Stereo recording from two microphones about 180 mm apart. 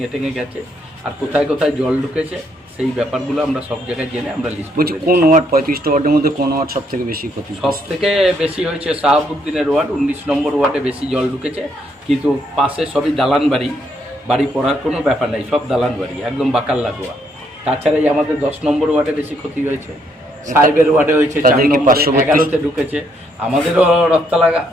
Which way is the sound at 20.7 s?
10° right (ahead or behind).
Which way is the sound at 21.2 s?
50° right (ahead or behind).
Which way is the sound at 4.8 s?
55° right (ahead or behind).